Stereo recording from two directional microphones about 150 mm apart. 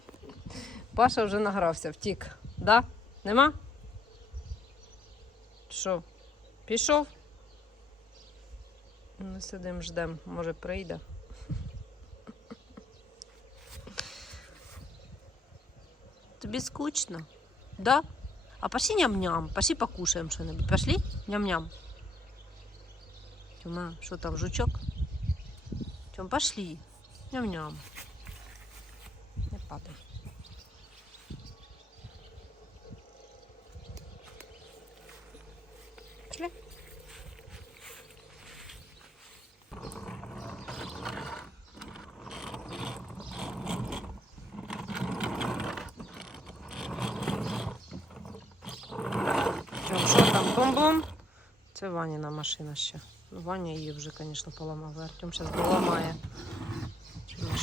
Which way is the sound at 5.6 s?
5° left (ahead or behind).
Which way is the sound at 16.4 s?
Centre (ahead or behind).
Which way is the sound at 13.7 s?
Centre (ahead or behind).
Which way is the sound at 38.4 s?
Centre (ahead or behind).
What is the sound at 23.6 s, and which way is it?
Speech, 5° left (ahead or behind).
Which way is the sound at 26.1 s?
5° left (ahead or behind).